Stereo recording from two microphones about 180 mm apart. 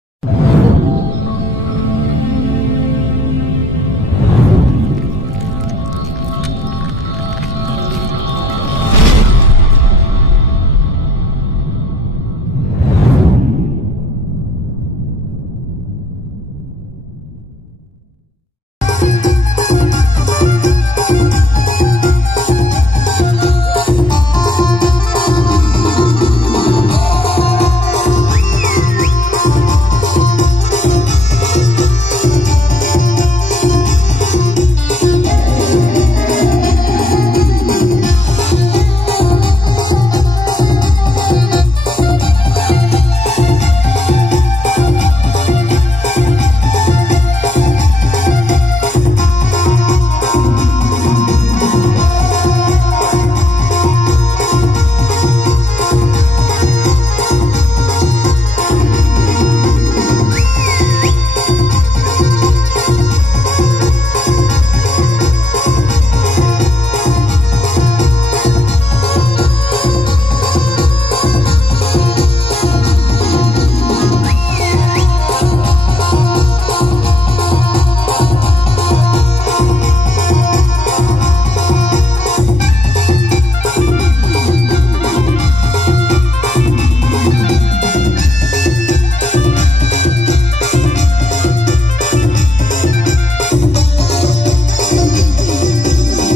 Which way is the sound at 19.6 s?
40° left (ahead or behind).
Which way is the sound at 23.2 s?
30° left (ahead or behind).